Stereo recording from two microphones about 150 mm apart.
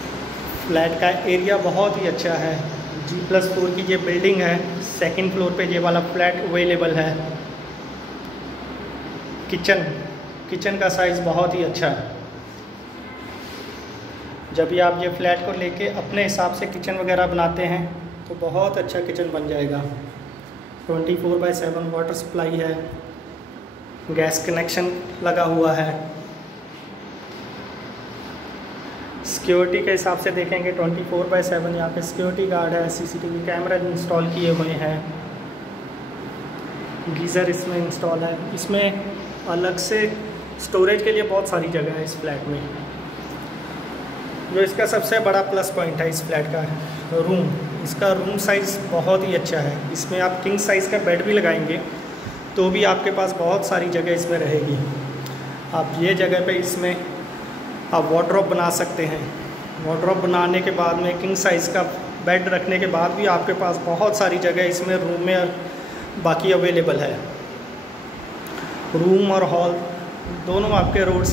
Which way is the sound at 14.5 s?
5° right (ahead or behind).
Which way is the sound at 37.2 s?
10° right (ahead or behind).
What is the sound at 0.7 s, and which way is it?
A man's voice, centre (ahead or behind).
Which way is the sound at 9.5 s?
5° right (ahead or behind).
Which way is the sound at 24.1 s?
5° right (ahead or behind).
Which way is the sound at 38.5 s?
35° right (ahead or behind).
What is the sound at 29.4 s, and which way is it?
Speech, 10° right (ahead or behind).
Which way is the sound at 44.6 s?
Centre (ahead or behind).